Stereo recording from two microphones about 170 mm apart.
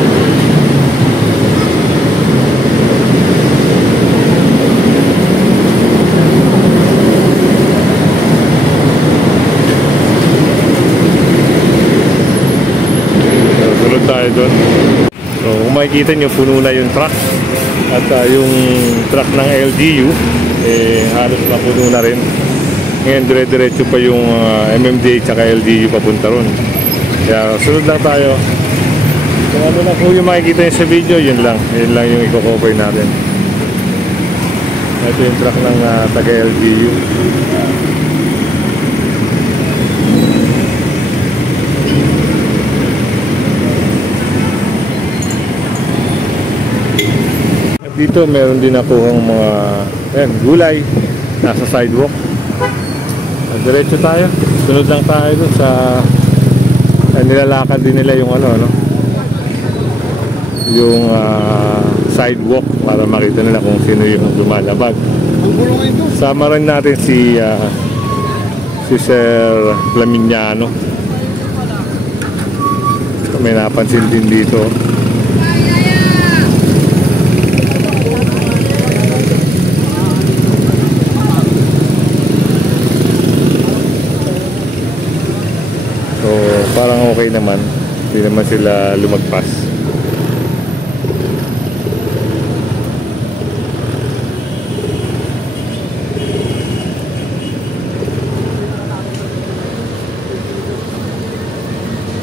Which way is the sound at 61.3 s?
15° left (ahead or behind).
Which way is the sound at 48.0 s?
25° right (ahead or behind).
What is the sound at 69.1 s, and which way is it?
Speech, 20° left (ahead or behind).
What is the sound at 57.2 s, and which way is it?
Speech, 20° left (ahead or behind).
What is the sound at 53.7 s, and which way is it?
Speech, 25° left (ahead or behind).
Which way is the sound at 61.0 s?
20° left (ahead or behind).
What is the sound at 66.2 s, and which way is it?
Speech, 25° left (ahead or behind).